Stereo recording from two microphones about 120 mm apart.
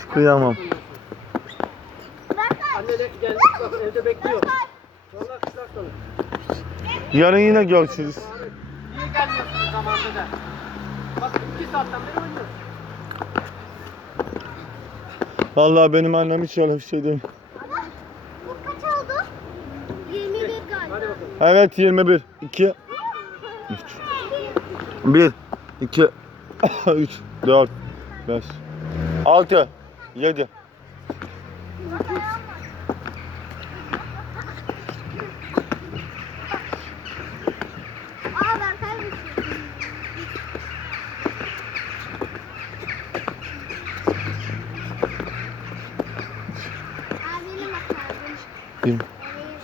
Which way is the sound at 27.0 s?
55° right (ahead or behind).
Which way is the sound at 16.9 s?
90° right.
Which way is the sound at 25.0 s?
45° right (ahead or behind).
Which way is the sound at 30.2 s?
85° right.